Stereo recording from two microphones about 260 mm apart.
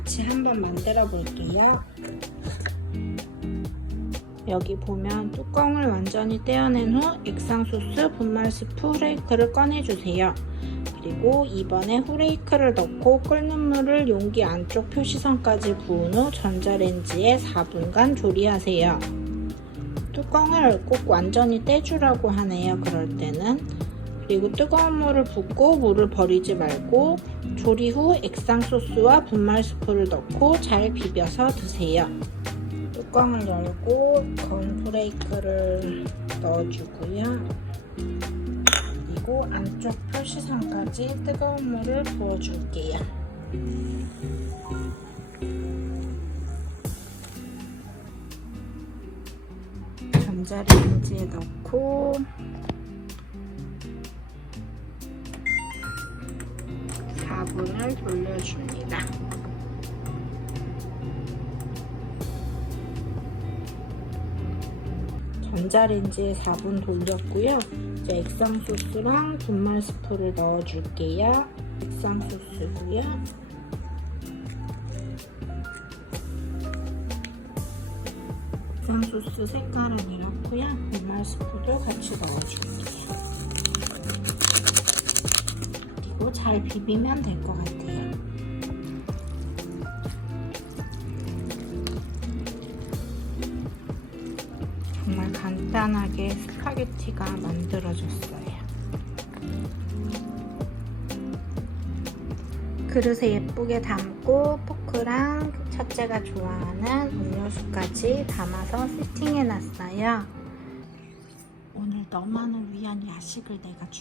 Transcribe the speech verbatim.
같이 한번 만들어 볼게요. 여기 보면 뚜껑을 완전히 떼어낸 후 액상 소스 분말 스프 후레이크를 꺼내주세요. 그리고 이번에 후레이크를 넣고 끓는 물을 용기 안쪽 표시선까지 부은 후 전자레인지에 사 분간 조리하세요. 뚜껑을 꼭 완전히 떼주라고 하네요. 그럴 때는. 그리고 뜨거운 물을 붓고 물을 버리지 말고 조리 후 액상 소스와 분말 스프를 넣고 잘 비벼서 드세요. 뚜껑을 열고 건프레이크를 넣어주고요. 그리고 안쪽 표시선까지 뜨거운 물을 부어줄게요. 전자레인지에 넣고 사 분을 돌려줍니다. 전자레인지에 사 분 돌렸고요. 이제 액상 소스랑 분말 스프를 넣어줄게요. 액상 소스고요. 액상 소스 색깔은 이렇고요. 분말 스프도 같이 넣어줄게요. 그리고 잘 비비면 될 것 같아요. 정말 간단하게 스파게티가 만들어졌어요. 그릇에 예쁘게 담고 포크랑 첫째가 좋아하는 음료수까지 담아서 세팅해놨어요. 오늘 너만을 위한 야식을 내가 줄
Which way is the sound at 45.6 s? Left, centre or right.
Centre.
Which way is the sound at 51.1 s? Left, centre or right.
Centre.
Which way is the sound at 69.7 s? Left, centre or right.
Left.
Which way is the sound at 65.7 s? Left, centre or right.
Left.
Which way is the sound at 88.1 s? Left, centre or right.
Centre.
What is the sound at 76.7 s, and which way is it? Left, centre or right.
Music, centre.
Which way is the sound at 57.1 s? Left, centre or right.
Centre.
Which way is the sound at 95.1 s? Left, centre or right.
Centre.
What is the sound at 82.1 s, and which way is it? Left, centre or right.
Speech, centre.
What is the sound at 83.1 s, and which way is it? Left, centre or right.
Music, centre.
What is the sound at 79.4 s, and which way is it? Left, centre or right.
Speech, left.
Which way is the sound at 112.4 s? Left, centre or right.
Left.